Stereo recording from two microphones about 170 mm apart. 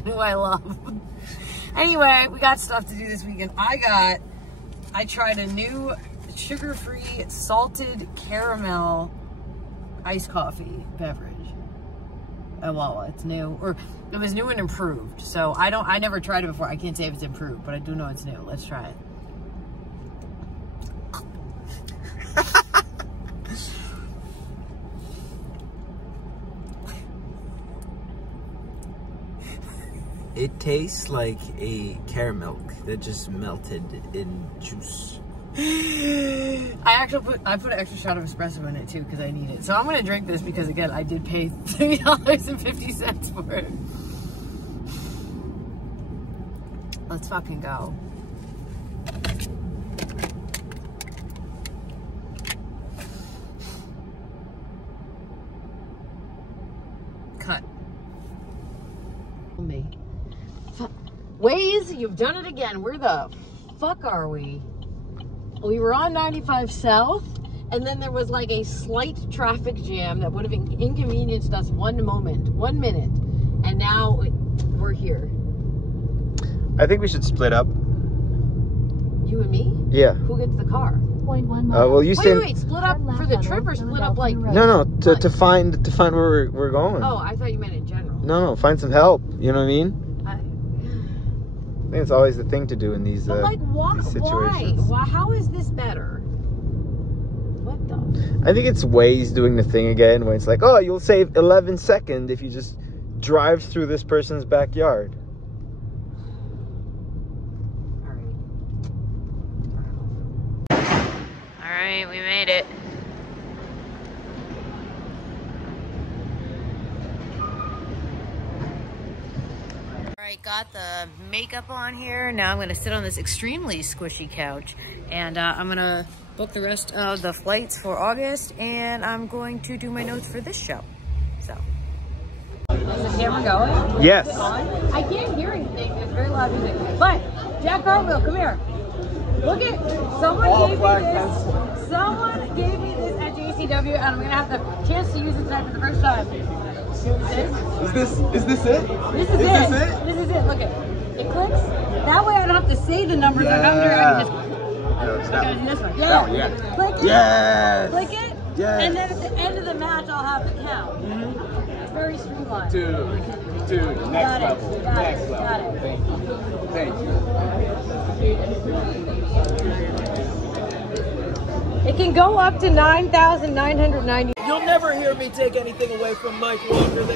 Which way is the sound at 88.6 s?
20° left (ahead or behind).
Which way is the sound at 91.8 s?
15° left (ahead or behind).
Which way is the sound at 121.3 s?
10° right (ahead or behind).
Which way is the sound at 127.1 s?
10° right (ahead or behind).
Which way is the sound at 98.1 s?
20° left (ahead or behind).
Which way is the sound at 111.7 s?
5° right (ahead or behind).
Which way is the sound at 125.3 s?
10° left (ahead or behind).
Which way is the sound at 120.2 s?
20° right (ahead or behind).